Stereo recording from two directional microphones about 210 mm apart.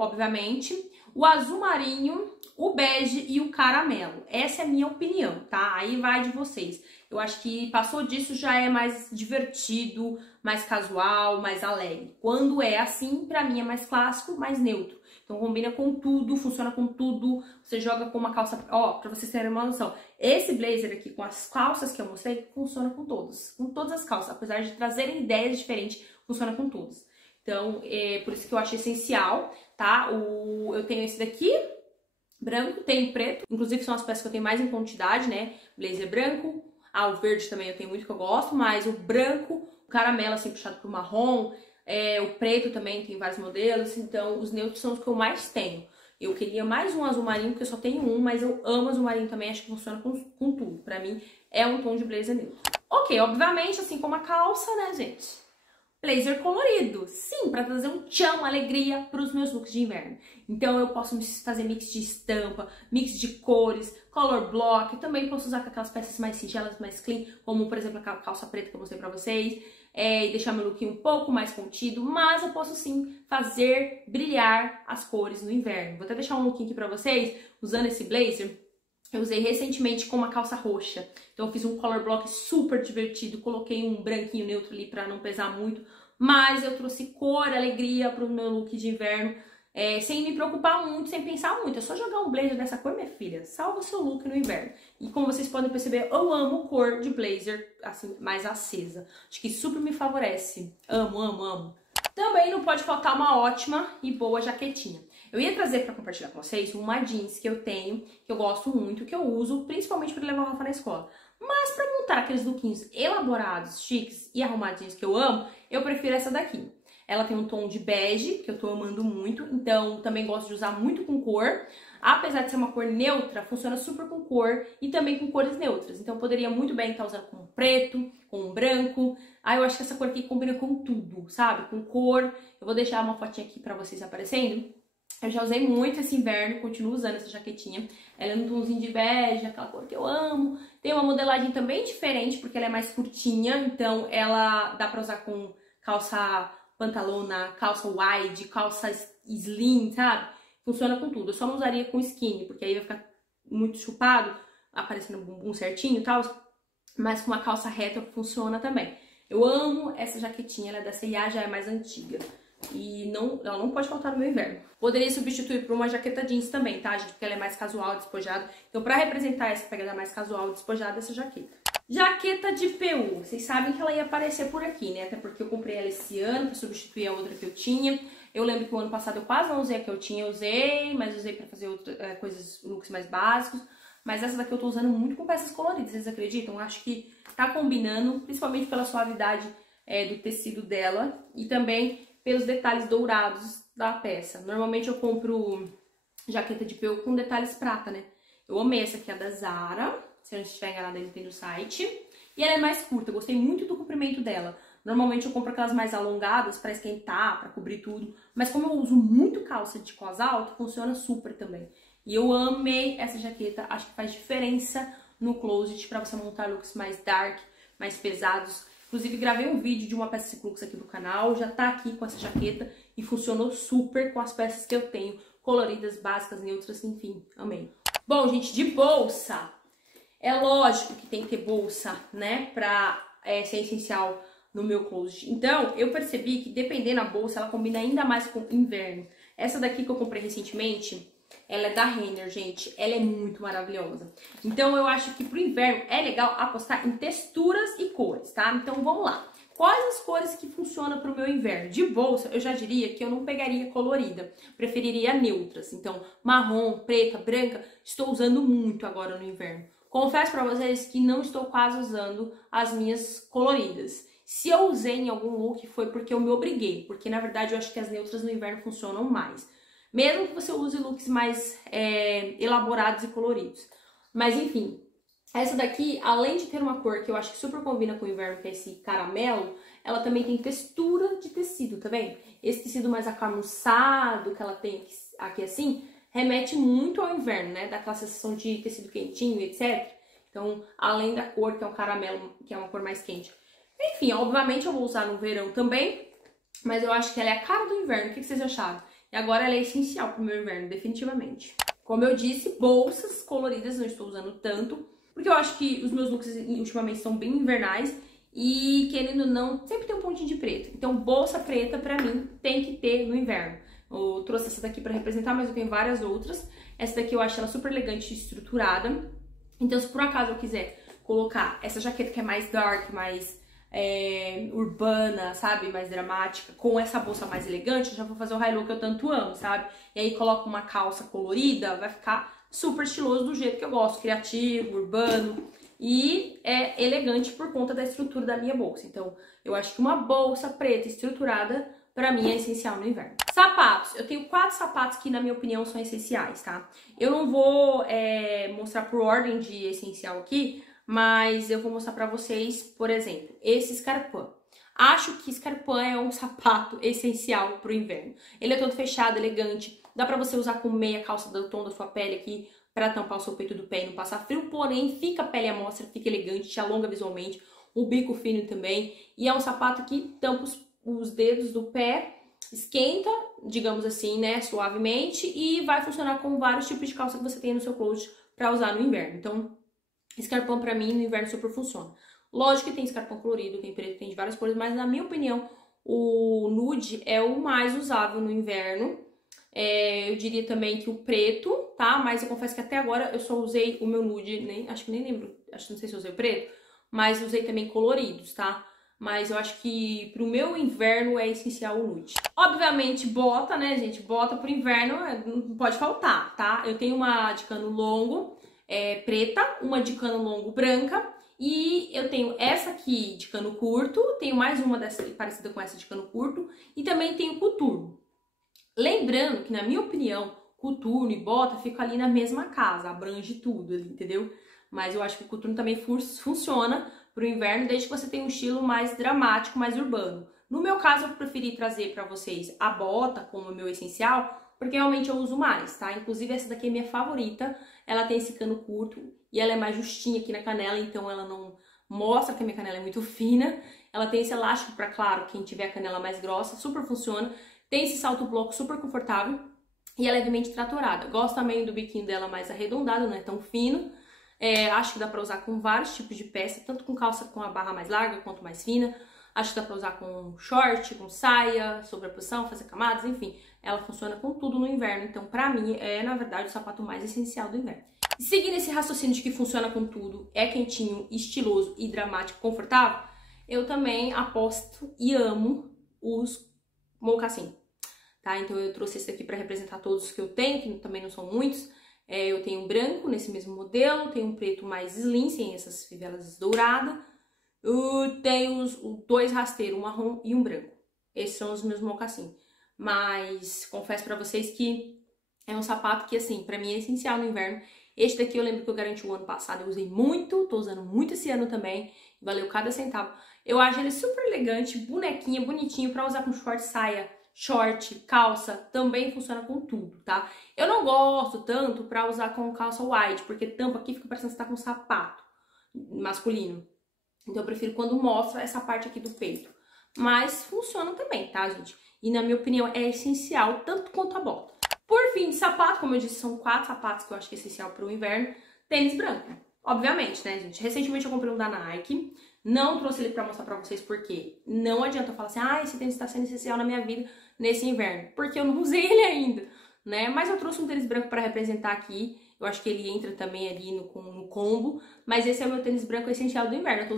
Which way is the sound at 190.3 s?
5° right (ahead or behind).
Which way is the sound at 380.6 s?
Centre (ahead or behind).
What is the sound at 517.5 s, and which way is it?
A woman's voice, centre (ahead or behind).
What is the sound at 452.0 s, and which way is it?
Speech, centre (ahead or behind).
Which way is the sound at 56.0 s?
10° right (ahead or behind).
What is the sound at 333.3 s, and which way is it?
Speech, 5° right (ahead or behind).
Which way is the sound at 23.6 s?
15° right (ahead or behind).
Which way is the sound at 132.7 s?
5° right (ahead or behind).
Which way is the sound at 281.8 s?
Centre (ahead or behind).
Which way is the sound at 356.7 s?
Centre (ahead or behind).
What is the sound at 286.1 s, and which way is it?
Speech, centre (ahead or behind).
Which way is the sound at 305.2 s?
5° right (ahead or behind).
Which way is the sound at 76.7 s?
5° right (ahead or behind).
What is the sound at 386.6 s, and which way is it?
Speech, centre (ahead or behind).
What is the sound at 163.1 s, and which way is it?
Speech, centre (ahead or behind).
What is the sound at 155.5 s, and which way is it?
Speech, 5° right (ahead or behind).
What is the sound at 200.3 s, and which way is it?
A woman's voice, 10° right (ahead or behind).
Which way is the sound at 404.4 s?
Centre (ahead or behind).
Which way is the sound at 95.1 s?
5° right (ahead or behind).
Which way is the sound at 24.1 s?
5° right (ahead or behind).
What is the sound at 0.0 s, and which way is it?
A woman's voice, 5° right (ahead or behind).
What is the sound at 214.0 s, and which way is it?
A woman's voice, 5° right (ahead or behind).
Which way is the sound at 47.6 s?
Centre (ahead or behind).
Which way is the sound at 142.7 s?
10° right (ahead or behind).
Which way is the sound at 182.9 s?
5° right (ahead or behind).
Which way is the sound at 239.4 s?
5° right (ahead or behind).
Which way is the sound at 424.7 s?
5° right (ahead or behind).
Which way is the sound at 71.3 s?
5° right (ahead or behind).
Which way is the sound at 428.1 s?
Centre (ahead or behind).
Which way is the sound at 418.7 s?
Centre (ahead or behind).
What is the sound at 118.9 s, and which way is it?
A woman's voice, 5° right (ahead or behind).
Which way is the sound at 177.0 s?
5° right (ahead or behind).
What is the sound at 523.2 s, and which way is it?
A woman's voice, centre (ahead or behind).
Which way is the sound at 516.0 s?
Centre (ahead or behind).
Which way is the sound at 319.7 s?
5° right (ahead or behind).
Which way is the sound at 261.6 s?
5° right (ahead or behind).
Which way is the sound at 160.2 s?
10° right (ahead or behind).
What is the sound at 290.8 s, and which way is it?
A woman's voice, centre (ahead or behind).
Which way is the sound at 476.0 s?
Centre (ahead or behind).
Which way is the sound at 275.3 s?
Centre (ahead or behind).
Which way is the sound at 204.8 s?
5° right (ahead or behind).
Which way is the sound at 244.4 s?
5° right (ahead or behind).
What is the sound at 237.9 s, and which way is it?
A woman's voice, 5° right (ahead or behind).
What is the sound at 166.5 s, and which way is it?
Speech, centre (ahead or behind).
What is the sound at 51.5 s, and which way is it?
A woman's voice, centre (ahead or behind).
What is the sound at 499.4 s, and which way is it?
A woman's voice, centre (ahead or behind).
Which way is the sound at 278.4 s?
5° right (ahead or behind).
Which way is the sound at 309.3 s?
Centre (ahead or behind).